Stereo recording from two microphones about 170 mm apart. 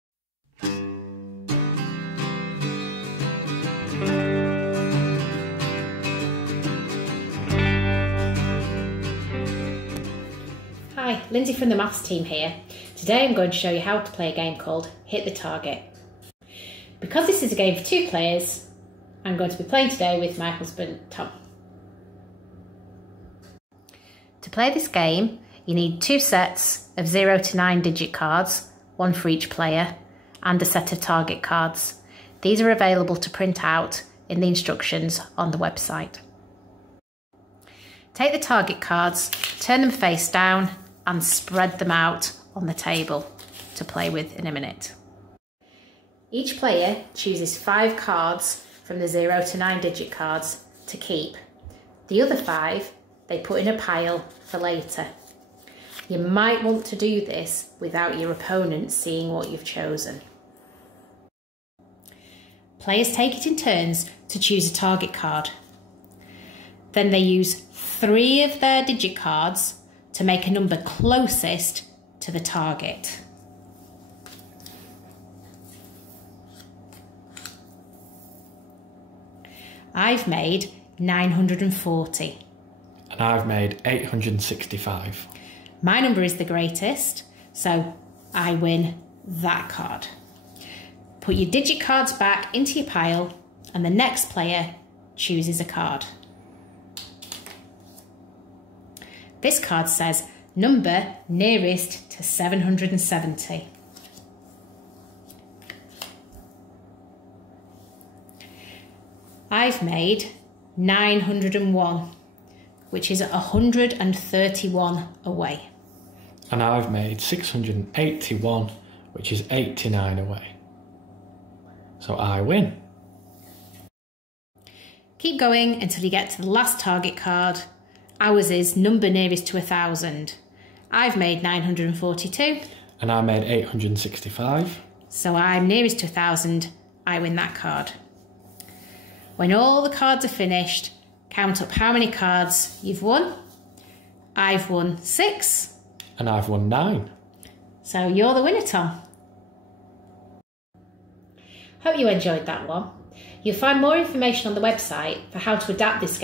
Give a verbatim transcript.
Hi, Lindsay from the Maths team here. Today I'm going to show you how to play a game called Hit the Target. Because this is a game for two players, I'm going to be playing today with my husband Tom. To play this game, you need two sets of zero to nine digit cards, one for each player, and a set of target cards. These are available to print out in the instructions on the website. Take the target cards, turn them face down, and spread them out on the table to play with in a minute. Each player chooses five cards from the zero to nine digit cards to keep. The other five they put in a pile for later. You might want to do this without your opponent seeing what you've chosen. Players take it in turns to choose a target card. Then they use three of their digit cards to make a number closest to the target. I've made nine hundred forty. And I've made eight hundred sixty-five. My number is the greatest, so I win that card. Put your digit cards back into your pile and the next player chooses a card. This card says number nearest to seven hundred seventy. I've made nine hundred one, which is one hundred thirty-one away. And I've made six hundred eighty-one, which is eighty-nine away. So I win. Keep going until you get to the last target card. Ours is number nearest to one thousand. I've made nine hundred forty-two. And I made eight hundred sixty-five. So I'm nearest to one thousand. I win that card. When all the cards are finished, count up how many cards you've won. I've won six. And I've won nine. So you're the winner, Tom. Hope you enjoyed that one. You'll find more information on the website for how to adapt this game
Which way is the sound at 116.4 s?
45° right (ahead or behind).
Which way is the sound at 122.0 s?
35° right (ahead or behind).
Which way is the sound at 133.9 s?
35° right (ahead or behind).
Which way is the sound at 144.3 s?
50° left (ahead or behind).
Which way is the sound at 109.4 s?
50° left (ahead or behind).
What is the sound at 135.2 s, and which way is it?
Speech, 55° left (ahead or behind).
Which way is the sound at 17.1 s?
10° left (ahead or behind).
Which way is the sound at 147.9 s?
45° left (ahead or behind).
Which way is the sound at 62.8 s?
45° left (ahead or behind).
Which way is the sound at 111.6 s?
50° left (ahead or behind).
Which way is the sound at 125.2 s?
50° left (ahead or behind).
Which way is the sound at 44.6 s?
Centre (ahead or behind).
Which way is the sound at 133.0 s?
35° right (ahead or behind).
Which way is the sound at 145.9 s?
35° right (ahead or behind).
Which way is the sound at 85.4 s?
45° left (ahead or behind).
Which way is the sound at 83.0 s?
40° right (ahead or behind).